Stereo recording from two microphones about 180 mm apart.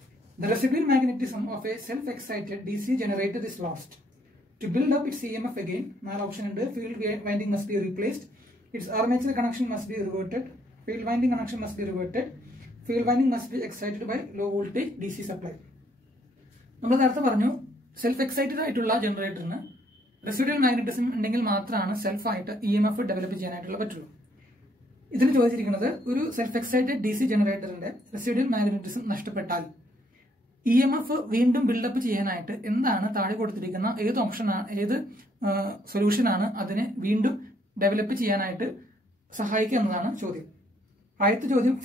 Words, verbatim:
The residual magnetism of a self-excited D C generator is lost. To build up its E M F again, another option under field winding must be replaced. Its armature connection must be reverted. Field winding connection must be reverted. Field winding must be excited by low voltage D C supply. നമ്മൾ നേരത്തെ പറഞ്ഞു self excited ആയിട്ടുള്ള ജനറേറ്ററിന് residual magnetism ഉണ്ടെങ്കിൽ മാത്രമാണ് self ആയിട്ട് E M F develop ചെയ്യാനായിട്ടുള്ള പറ്റുള്ളൂ. ഇതിന് ചോദിച്ചിരിക്കുന്നത് ഒരു സെൽഫ് എക്സൈറ്റഡ് ഡി സി ജനറേറ്ററിന്റെ റെസിഡ്യൂവൽ മാഗ്നറ്റിസം നഷ്ടപ്പെട്ടാൽ ഇ എം എഫ് വീണ്ടും ബിൽഡപ്പ് ചെയ്യാനായിട്ട് എന്താണ് താഴെ കൊടുത്തിരിക്കുന്ന ഏത് ഓപ്ഷൻ ഏത് സൊല്യൂഷനാണ് അതിനെ വീണ്ടും ഡെവലപ്പ് ചെയ്യാനായിട്ട് സഹായിക്കുക എന്നതാണ് ചോദ്യം. ആദ്യത്തെ ചോദ്യം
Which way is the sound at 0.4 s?
55° right (ahead or behind).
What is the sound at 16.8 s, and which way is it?
Speech, 45° right (ahead or behind).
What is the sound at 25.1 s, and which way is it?
Speech, 55° right (ahead or behind).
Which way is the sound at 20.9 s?
50° right (ahead or behind).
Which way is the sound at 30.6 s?
50° right (ahead or behind).